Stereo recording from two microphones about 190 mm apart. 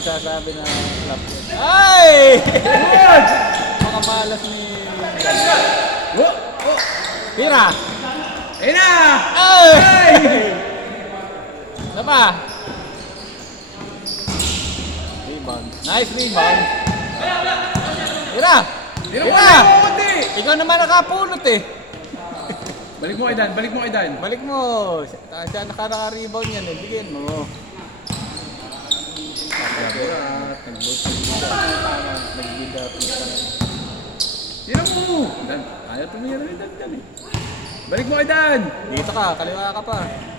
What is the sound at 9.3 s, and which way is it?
Speech, 20° left (ahead or behind).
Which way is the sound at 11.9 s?
25° left (ahead or behind).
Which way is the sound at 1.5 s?
20° left (ahead or behind).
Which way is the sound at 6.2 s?
65° left (ahead or behind).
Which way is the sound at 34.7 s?
10° left (ahead or behind).